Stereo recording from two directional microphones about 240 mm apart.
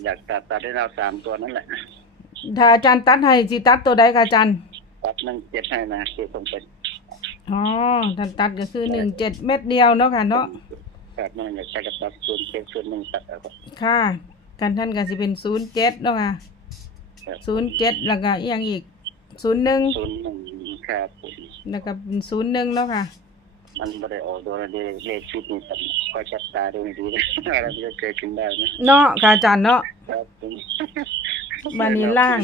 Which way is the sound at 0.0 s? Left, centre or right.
Right.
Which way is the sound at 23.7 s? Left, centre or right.
Right.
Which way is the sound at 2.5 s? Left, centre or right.
Centre.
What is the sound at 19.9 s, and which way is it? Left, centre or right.
Speech, right.